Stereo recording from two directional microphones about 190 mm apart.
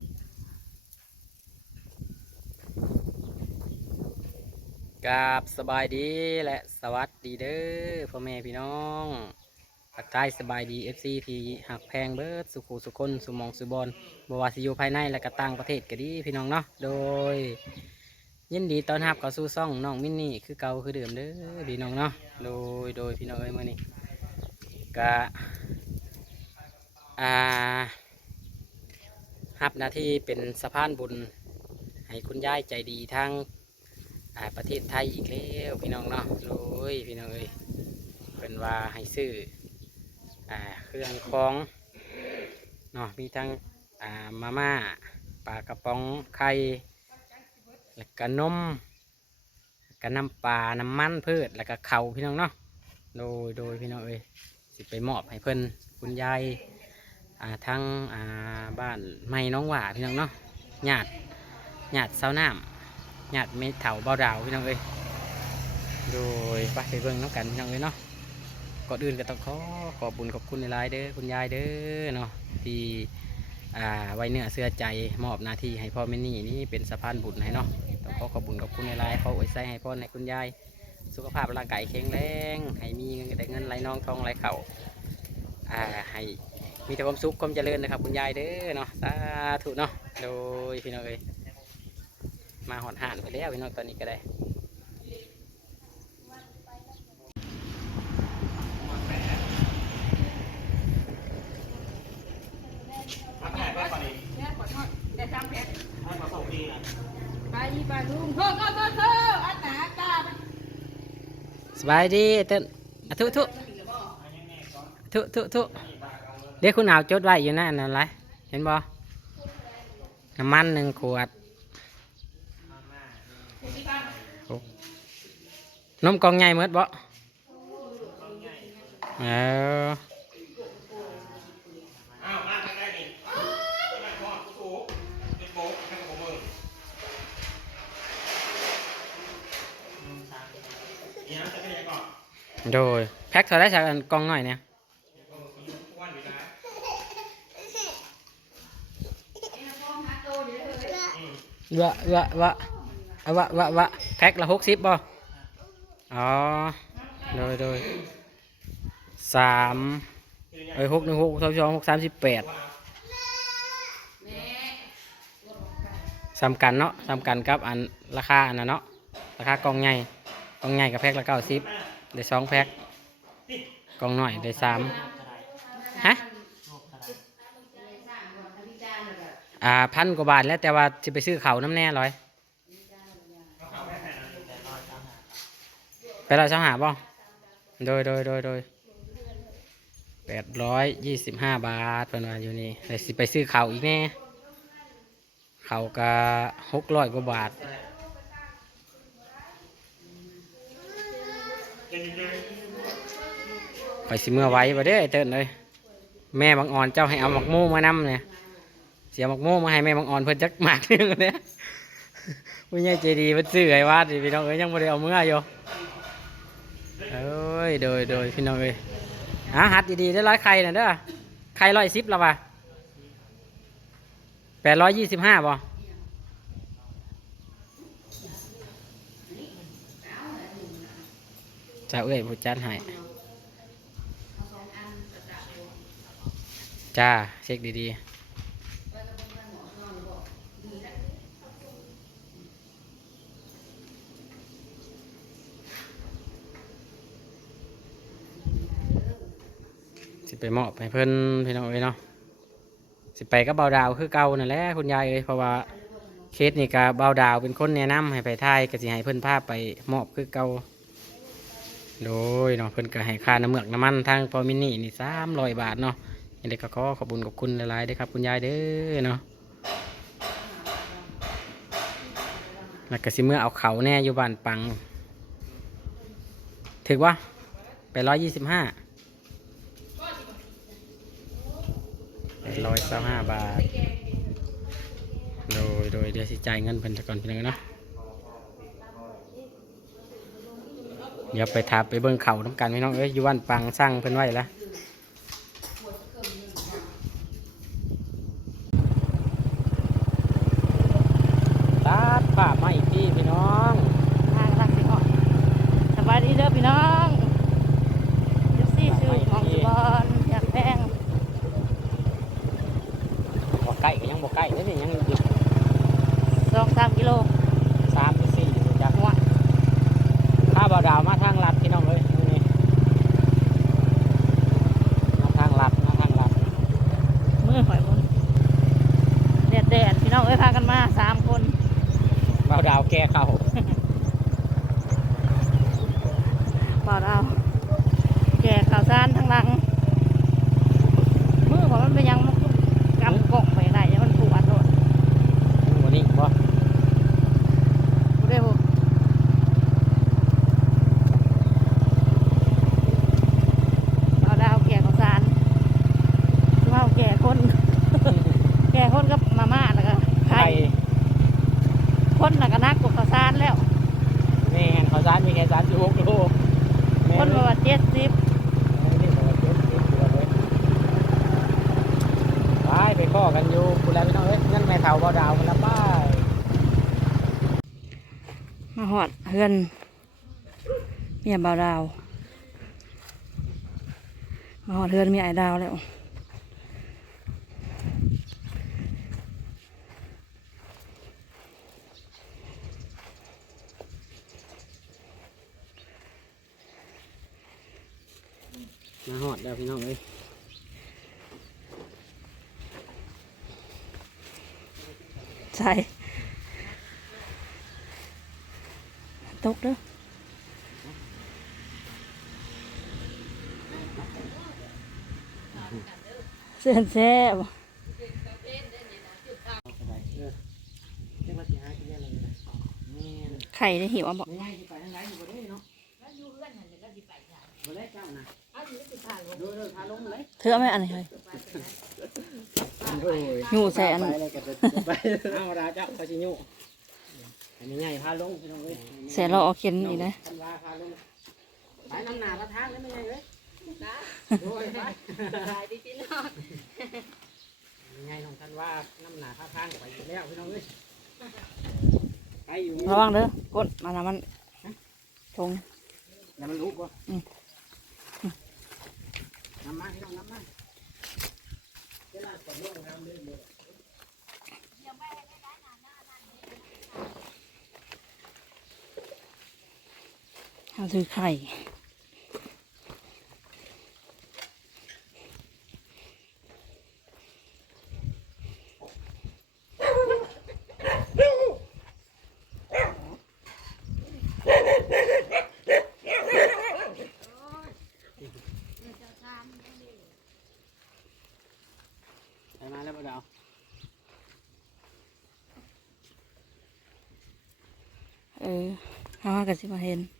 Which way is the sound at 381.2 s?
15° left (ahead or behind).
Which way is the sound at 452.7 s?
15° left (ahead or behind).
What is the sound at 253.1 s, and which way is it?
Speech, 5° left (ahead or behind).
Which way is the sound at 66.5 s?
5° left (ahead or behind).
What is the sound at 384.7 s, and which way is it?
Speech, 15° left (ahead or behind).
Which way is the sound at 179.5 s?
5° left (ahead or behind).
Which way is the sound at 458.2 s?
5° left (ahead or behind).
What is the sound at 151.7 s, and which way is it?
Speech, 25° left (ahead or behind).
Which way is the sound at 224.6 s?
5° left (ahead or behind).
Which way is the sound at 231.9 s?
5° left (ahead or behind).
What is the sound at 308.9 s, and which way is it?
Vehicle, 30° left (ahead or behind).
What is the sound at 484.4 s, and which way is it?
Dog, 55° left (ahead or behind).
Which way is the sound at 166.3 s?
10° left (ahead or behind).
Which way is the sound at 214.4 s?
5° left (ahead or behind).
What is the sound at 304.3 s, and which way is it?
Vehicle, 10° right (ahead or behind).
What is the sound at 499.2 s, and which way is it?
Speech, 5° left (ahead or behind).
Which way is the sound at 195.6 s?
5° left (ahead or behind).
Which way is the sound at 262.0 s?
Centre (ahead or behind).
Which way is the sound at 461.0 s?
5° right (ahead or behind).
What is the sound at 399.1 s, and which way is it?
Speech, 20° left (ahead or behind).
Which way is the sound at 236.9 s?
5° left (ahead or behind).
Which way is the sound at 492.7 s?
15° left (ahead or behind).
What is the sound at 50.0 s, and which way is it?
Speech, 10° left (ahead or behind).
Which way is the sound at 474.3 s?
75° left (ahead or behind).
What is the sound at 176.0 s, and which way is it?
Speech, 5° left (ahead or behind).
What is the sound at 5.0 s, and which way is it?
Speech, 5° left (ahead or behind).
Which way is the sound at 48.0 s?
5° left (ahead or behind).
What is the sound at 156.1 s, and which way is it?
Speech, 5° left (ahead or behind).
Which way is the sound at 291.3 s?
5° left (ahead or behind).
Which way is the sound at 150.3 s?
55° left (ahead or behind).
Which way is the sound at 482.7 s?
55° left (ahead or behind).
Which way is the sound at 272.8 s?
10° left (ahead or behind).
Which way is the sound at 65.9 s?
45° right (ahead or behind).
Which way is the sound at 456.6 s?
5° left (ahead or behind).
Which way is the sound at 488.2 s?
55° left (ahead or behind).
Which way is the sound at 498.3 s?
10° left (ahead or behind).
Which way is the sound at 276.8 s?
10° left (ahead or behind).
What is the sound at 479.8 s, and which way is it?
Dog, 65° left (ahead or behind).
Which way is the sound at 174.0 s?
5° left (ahead or behind).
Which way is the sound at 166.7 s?
5° left (ahead or behind).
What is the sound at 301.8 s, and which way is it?
Vehicle, 25° left (ahead or behind).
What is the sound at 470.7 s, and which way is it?
Speech, 10° left (ahead or behind).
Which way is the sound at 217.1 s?
10° left (ahead or behind).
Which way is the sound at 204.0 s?
5° left (ahead or behind).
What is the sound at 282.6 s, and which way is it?
Speech, 10° left (ahead or behind).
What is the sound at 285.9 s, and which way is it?
Speech, 10° left (ahead or behind).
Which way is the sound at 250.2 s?
5° left (ahead or behind).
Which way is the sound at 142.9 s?
10° left (ahead or behind).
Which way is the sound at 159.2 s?
10° left (ahead or behind).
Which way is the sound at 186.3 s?
10° left (ahead or behind).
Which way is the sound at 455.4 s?
10° right (ahead or behind).